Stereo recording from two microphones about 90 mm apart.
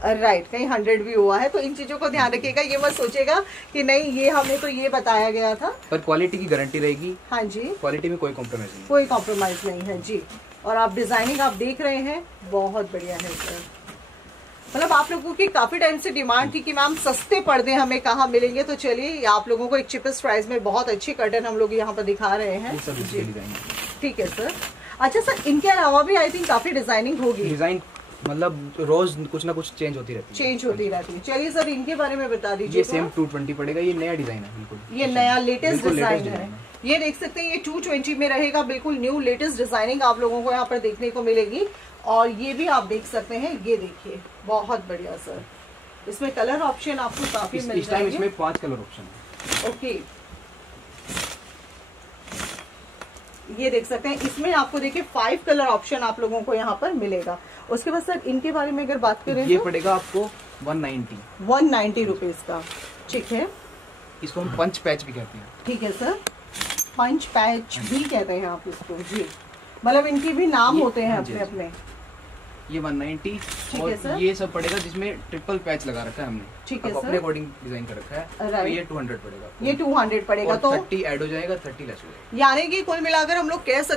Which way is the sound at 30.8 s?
30° left (ahead or behind).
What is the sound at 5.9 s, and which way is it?
Speech, 15° right (ahead or behind).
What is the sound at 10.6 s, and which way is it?
Speech, 20° left (ahead or behind).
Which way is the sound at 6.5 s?
35° right (ahead or behind).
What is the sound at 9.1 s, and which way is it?
Speech, centre (ahead or behind).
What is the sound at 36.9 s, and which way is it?
A woman's voice, 10° left (ahead or behind).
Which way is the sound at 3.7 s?
15° left (ahead or behind).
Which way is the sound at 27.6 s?
15° right (ahead or behind).